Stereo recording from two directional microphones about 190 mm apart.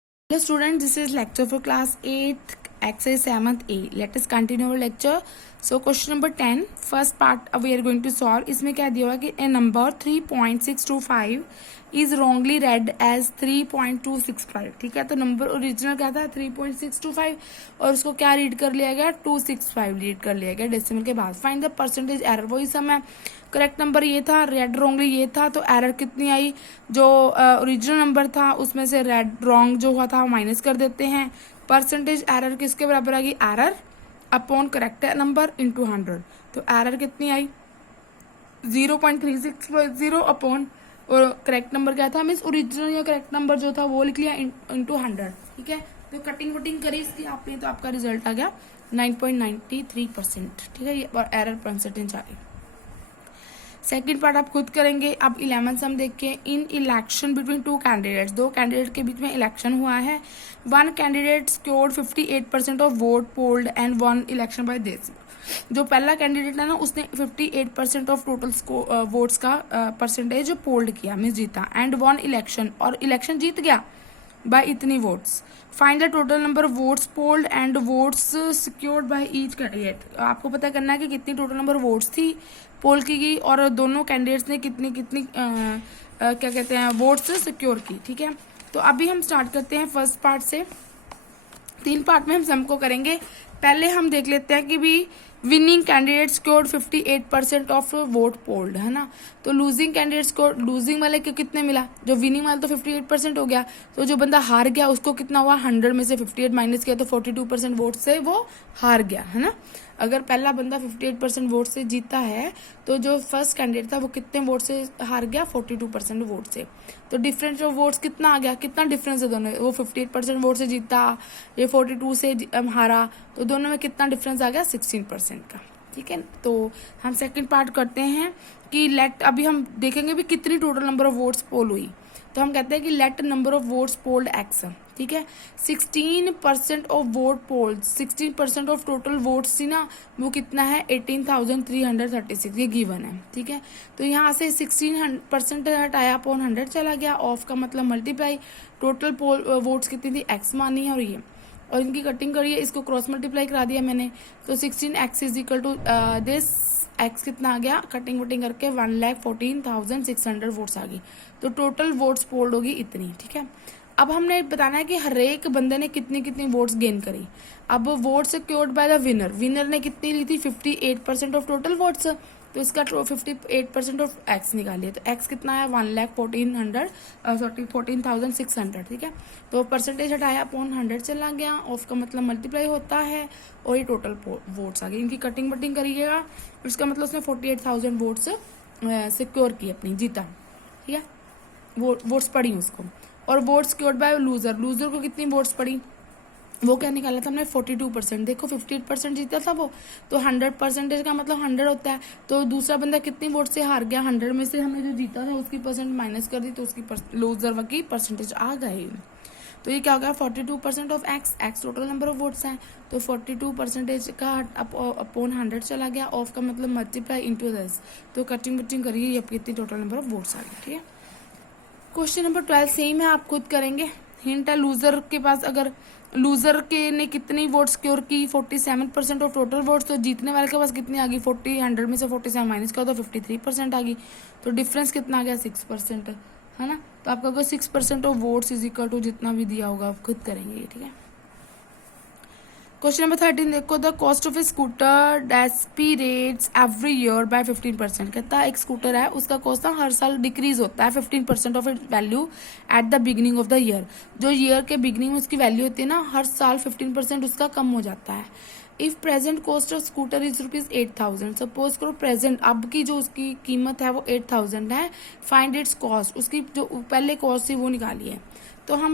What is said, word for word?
Hello students, this is lecture for class eighth, exercise seventh A. Let us continue our lecture. So question number ten, first part we are going to solve. इसमें क्या दिया हुआ कि a number three point six two five is wrongly read as three point two six five. ठीक है, तो number original क्या था three point six two five और उसको क्या रीड कर लिया गया two six five रीड कर लिया गया डेसिमल के बाद. फाइंड द परसेंटेज एरर, वही सम है. करेक्ट नंबर ये था, रेड रॉन्गली ये था, तो एरर कितनी आई, जो ओरिजिनल नंबर था उसमें से रेड रॉन्ग जो हुआ था माइनस कर देते हैं. परसेंटेज एरर किसके बराबर आएगी, error upon correct number into hundred. तो एरर कितनी आई zero point three six zero upon और करेक्ट नंबर क्या था, मीन्स ओरिजिनल या करेक्ट नंबर जो था वो लिख लिया इनटू हंड्रेड. ठीक है, तो कटिंग वटिंग करी इसकी आपने, तो आपका रिजल्ट आ गया nine point ninety three percent. ठीक है, ये और एरर परसेंटेज आ गई. सेकेंड पार्ट आप खुद करेंगे. अब इलेवन सम देख के, इन इलेक्शन बिटवीन टू कैंडिडेट्स, दो कैंडिडेट के बीच में इलेक्शन हुआ है. One candidate scored fifty eight percent of vote polled and one election by this. जो पहला कैंडिडेट है ना उसने fifty eight percent of total votes का परसेंटेज पोल्ड किया, मीन्स जीता. एंड वन इलेक्शन, और इलेक्शन जीत गया बाय इतनी votes. Find the total number votes polled and votes secured by each candidate. आपको पता करना है कि कितनी टोटल नंबर वोट्स थी पोल की गई और दोनों कैंडिडेट्स ने कितनी कितनी आ, आ, क्या कहते हैं वोट्स सिक्योर की. ठीक है, तो अभी हम स्टार्ट करते हैं फर्स्ट पार्ट से. तीन पार्ट में हम सम को करेंगे. पहले हम देख लेते हैं कि भी winning candidate scored fifty eight percent of vote polled, है ना. तो लूजिंग कैंडिडेट स्कोर, लूजिंग वाले को कितने मिला, जो विनिंग वाला तो फिफ्टी एट परसेंट हो गया, तो जो बंदा हार गया उसको कितना हुआ, हंड्रेड में से फिफ्टी एट माइनस किया तो फोर्टी टू परसेंट वोट से वो हार गया, है ना. अगर पहला बंदा फिफ्टी एट परसेंट वोट से जीता है तो जो फर्स्ट कैंडिडेट था वो कितने वोट से हार गया, फोर्टी टू परसेंट वोट से. तो डिफरेंस ऑफ वोट्स कितना आ गया, कितना डिफरेंस है दोनों, वो फिफ्टी एट परसेंट वोट से जीता, ये फोर्टी टू से हारा, तो दोनों में कितना डिफरेंस आ गया, सिक्सटीन परसेंट का. ठीक है, तो हम सेकंड पार्ट करते हैं कि लेट, अभी हम देखेंगे भी कितनी टोटल नंबर ऑफ वोट्स पोल हुई. तो हम कहते हैं कि let number of votes polled x. ठीक है, sixteen percent of vote polled, sixteen percent of total votes थी ना, वो कितना है eighteen thousand three hundred thirty six, ये गिवन है. ठीक है, तो यहाँ से सिक्सटीन परसेंट हटाया अपॉन हंड्रेड चला गया, ऑफ का मतलब मल्टीप्लाई, टोटल पोल वोट्स कितनी थी एक्स मानी है और ये, और इनकी कटिंग करिए, इसको क्रॉस मल्टीप्लाई करा दिया मैंने, तो sixteen x is equal to this x कितना आ गया, कटिंग वटिंग करके one lakh fourteen thousand six hundred votes आ गई. तो टोटल वोट्स पोल्ड होगी इतनी. ठीक है, अब हमने बताना है कि हर एक बंदे ने कितनी कितनी वोट्स गेन करी. अब vote secured by the winner, winner ने कितनी ली थी, fifty eight percent of total votes, तो इसका fifty eight percent of x निकालिए, तो एक्स कितना है one lakh fourteen hundred sorry fourteen thousand six hundred. ठीक है, तो परसेंटेज हटाया अपॉन हंड्रेड चला गया, ऑफ का मतलब मल्टीप्लाई होता है, और ये टोटल वोट्स आ गए. इनकी कटिंग वटिंग करिएगा, इसका मतलब उसने forty eight thousand votes secure की अपनी, जीता. ठीक है, वोट्स पड़ी उसको. और vote secured by loser, loser को कितनी वोट्स पड़ी, वो क्या निकाला था हमने फोर्टी टू परसेंट. देखो फिफ्टी एट परसेंट जीता था वो, तो हंड्रेड परसेंटेज का मतलब हंड्रेड होता है, तो दूसरा बंदा कितनी वोट से हार गया, हंड्रेड में से हमने जो जीता था उसकी परसेंट माइनस कर दी, तो उसकी लूजर की परसेंटेज आ गई. तो ये क्या हो गया, forty two percent of x, x total number of votes हैं, तो फोर्टी टू परसेंटेज का अपॉन हंड्रेड चला गया, ऑफ का मतलब मल्टीप्लाई इंटू दस, तो कटिंग वटिंग करिए, ये कितनी टोटल नंबर ऑफ वोट्स आ गई. ठीक है, क्वेश्चन नंबर ट्वेल्व सेम है, आप खुद करेंगे. हिंट है, लूजर के पास अगर लूजर के ने कितनी वोट सिक्योर की, forty seven percent of total votes, तो जीतने वाले के पास कितनी आ गई, फोर्टी हंड्रेड में से फोर्टी सेवन माइनस का तो फिफ्टी थ्री परसेंट आ गई, तो डिफरेंस कितना आ गया, सिक्स परसेंट, है ना. तो आपका कोई six percent of votes is equal to जितना भी दिया होगा आप खुद करेंगे. ठीक है, क्वेश्चन नंबर थर्टीन देखो, the cost of A scooter डेस्पीरेट्स every year by fifteen percent. कहता है एक स्कूटर है, उसका कॉस्ट ना हर साल डिक्रीज होता है fifteen percent of it value at the beginning of the year. जो ईयर के बिगिनिंग में उसकी वैल्यू होती है ना, हर साल फिफ्टीन परसेंट उसका कम हो जाता है. If present cost of scooter is rupees eight thousand, suppose करो प्रेजेंट अब की जो उसकी कीमत है वो एट थाउजेंड है, फाइंड इट्स कॉस्ट, उसकी जो पहले कॉस्ट थी वो निकाली है. तो हम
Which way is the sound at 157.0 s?
50° left (ahead or behind).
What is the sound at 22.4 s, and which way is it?
A woman's voice, 50° left (ahead or behind).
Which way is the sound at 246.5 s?
55° left (ahead or behind).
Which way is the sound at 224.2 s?
55° left (ahead or behind).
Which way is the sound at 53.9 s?
55° left (ahead or behind).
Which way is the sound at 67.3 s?
55° left (ahead or behind).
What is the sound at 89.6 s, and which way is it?
Speech, 55° left (ahead or behind).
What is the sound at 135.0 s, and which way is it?
A woman's voice, 50° left (ahead or behind).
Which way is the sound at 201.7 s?
45° left (ahead or behind).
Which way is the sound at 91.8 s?
60° left (ahead or behind).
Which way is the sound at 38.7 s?
55° left (ahead or behind).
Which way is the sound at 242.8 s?
55° left (ahead or behind).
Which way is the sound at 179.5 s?
45° left (ahead or behind).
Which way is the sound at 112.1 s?
45° left (ahead or behind).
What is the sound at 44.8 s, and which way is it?
A woman's voice, 50° left (ahead or behind).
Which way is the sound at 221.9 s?
45° left (ahead or behind).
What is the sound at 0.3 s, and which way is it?
A woman's voice, 45° left (ahead or behind).